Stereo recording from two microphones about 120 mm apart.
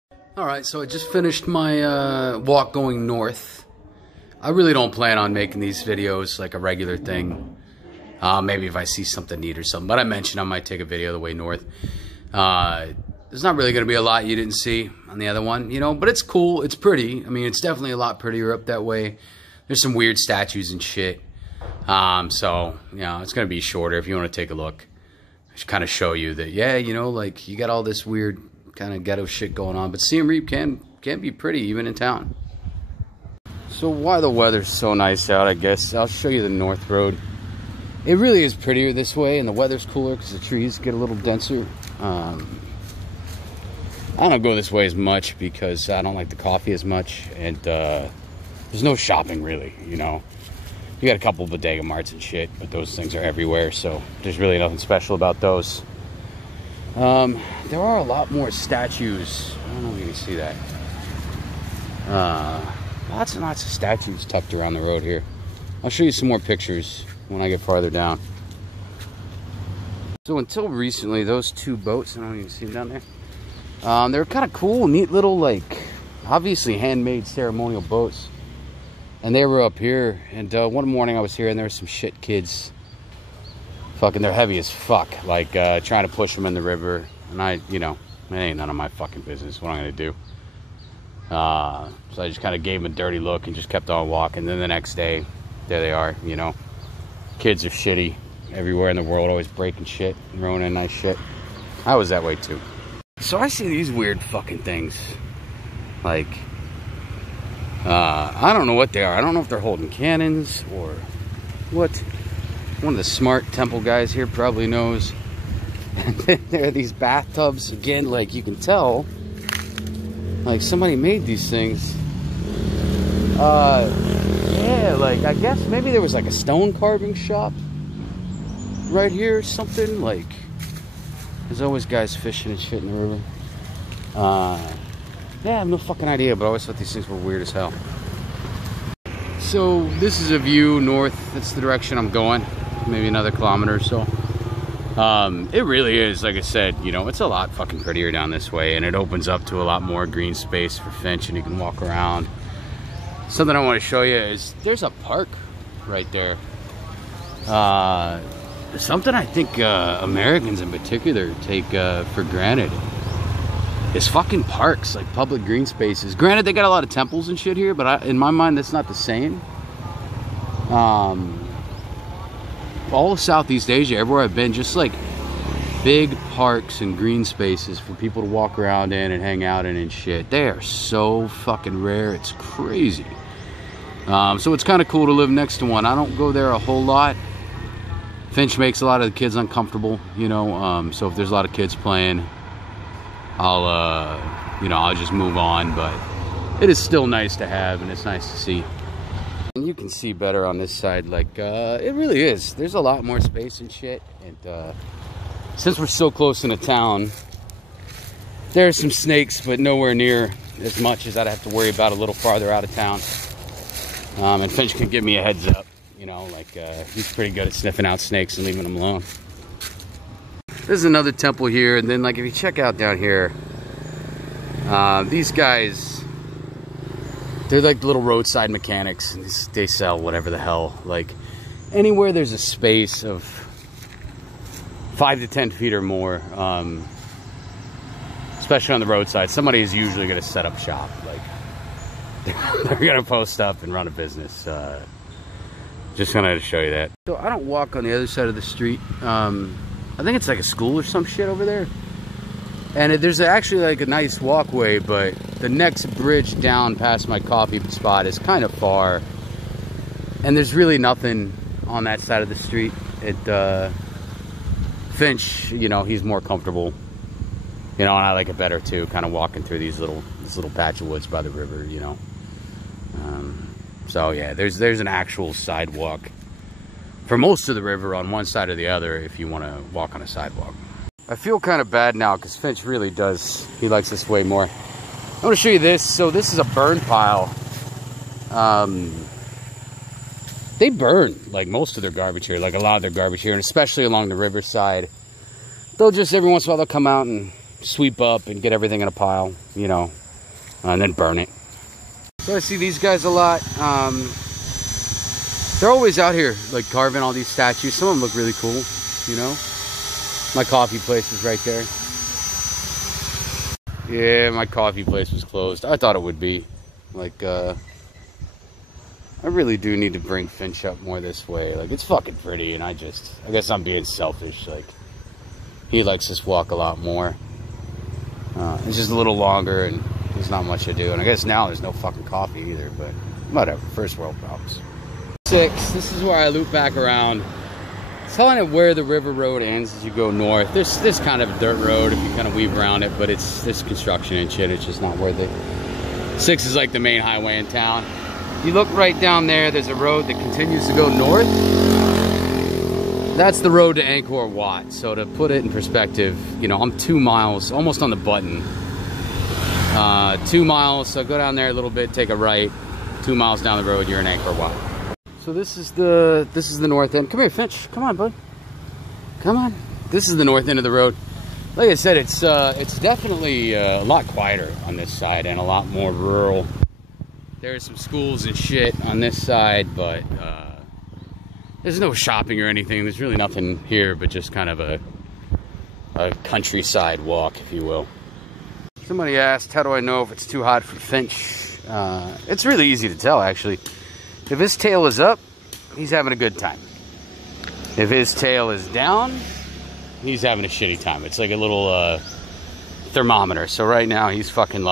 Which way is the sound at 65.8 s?
60° left (ahead or behind).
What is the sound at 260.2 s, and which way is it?
Speech, 30° left (ahead or behind).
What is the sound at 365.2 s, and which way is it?
Speech, 15° left (ahead or behind).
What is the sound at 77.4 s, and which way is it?
Speech, 30° left (ahead or behind).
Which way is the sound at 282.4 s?
45° left (ahead or behind).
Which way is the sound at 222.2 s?
20° right (ahead or behind).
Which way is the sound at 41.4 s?
50° left (ahead or behind).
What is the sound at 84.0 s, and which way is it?
Speech, 45° left (ahead or behind).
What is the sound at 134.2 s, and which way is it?
Speech, 40° left (ahead or behind).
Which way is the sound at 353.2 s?
40° left (ahead or behind).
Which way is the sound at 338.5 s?
50° left (ahead or behind).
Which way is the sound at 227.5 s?
35° left (ahead or behind).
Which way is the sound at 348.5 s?
5° left (ahead or behind).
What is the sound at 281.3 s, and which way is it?
Speech, 5° right (ahead or behind).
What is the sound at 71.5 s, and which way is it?
Speech, 20° right (ahead or behind).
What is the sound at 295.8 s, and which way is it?
Speech, 40° left (ahead or behind).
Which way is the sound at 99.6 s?
75° left (ahead or behind).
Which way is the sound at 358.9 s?
35° right (ahead or behind).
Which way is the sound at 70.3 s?
10° right (ahead or behind).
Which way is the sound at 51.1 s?
55° left (ahead or behind).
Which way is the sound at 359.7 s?
35° left (ahead or behind).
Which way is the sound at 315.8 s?
35° left (ahead or behind).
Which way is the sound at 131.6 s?
5° left (ahead or behind).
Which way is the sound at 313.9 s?
20° left (ahead or behind).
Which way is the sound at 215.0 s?
15° left (ahead or behind).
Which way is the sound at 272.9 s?
35° left (ahead or behind).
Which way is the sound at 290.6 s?
40° left (ahead or behind).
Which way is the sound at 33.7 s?
15° left (ahead or behind).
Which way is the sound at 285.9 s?
20° left (ahead or behind).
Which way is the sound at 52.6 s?
50° left (ahead or behind).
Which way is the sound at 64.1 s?
50° left (ahead or behind).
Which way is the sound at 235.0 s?
20° left (ahead or behind).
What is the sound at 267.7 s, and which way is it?
Speech, 25° left (ahead or behind).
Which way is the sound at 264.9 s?
20° left (ahead or behind).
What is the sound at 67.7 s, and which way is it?
Speech, 25° left (ahead or behind).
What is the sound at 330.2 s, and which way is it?
Speech, 30° left (ahead or behind).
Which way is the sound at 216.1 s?
40° left (ahead or behind).